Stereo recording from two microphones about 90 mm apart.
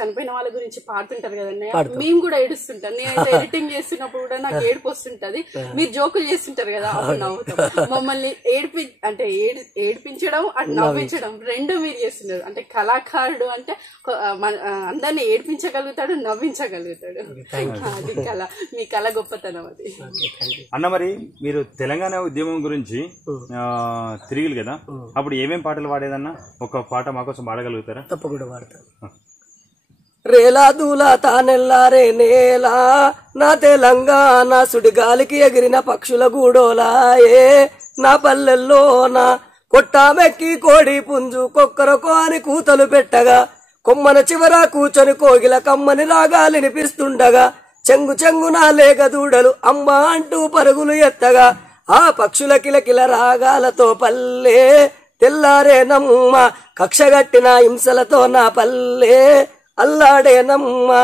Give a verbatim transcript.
చనిపోయిన వాళ్ళ గురించి పాడుతుంటారు కదండి, మేము కూడా ఏడుస్తుంటాం. నేను ఎడిటింగ్ చేస్తున్నప్పుడు కూడా నాకు ఏడుపు వస్తుంటది. మీరు జోకులు చేస్తుంటారు కదా, అప్పుడు నవ్వుతాం. మమ్మల్ని ఏడిపి అంటే ఏడిపించడం అటు నవ్వించడం రెండు మీరు చేస్తున్నారు. అంటే కళాకారుడు అంటే అందరినీ ఏడిపించగలుగుతాడు, నవ్వించగలుగుతాడు. అది కళ, మీ కళ గొప్పతనం అది. అన్న మరి మీరు తెలంగాణ ఉద్యమం గురించి తిరిగి కదా, అప్పుడు ఏమేం పాటలు పాడేదన్నా ఒక పాట మాకోసం పాడగలుగుతారా? తప్పకుండా పాడతాను. రేలా దూలా తానెల్లారే నేలా నా తెలంగాణ సుడిగాలికి ఎగిరిన పక్షుల గూడోలాయే నా పల్లెల్లోన కొట్టామెక్కి కోడి పుంజు కొక్కరకో అని కూతలు పెట్టగా కొమ్మన చివర కూచొని కోగిల కమ్మని రాగాలినిపిస్తుండగా చెంగు చెంగున లేక దూడలు అమ్మ అంటూ పరుగులు ఎత్తగా ఆ పక్షుల కిలకిల రాగాలతో పల్లె తెల్లారేనమ్మ, కక్షగట్టిన హింసలతో నా పల్లె అల్లాడేనమ్మ.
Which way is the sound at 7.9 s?
40° right (ahead or behind).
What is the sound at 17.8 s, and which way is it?
A woman's voice, 45° right (ahead or behind).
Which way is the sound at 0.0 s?
45° right (ahead or behind).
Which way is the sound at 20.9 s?
10° left (ahead or behind).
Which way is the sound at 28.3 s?
Centre (ahead or behind).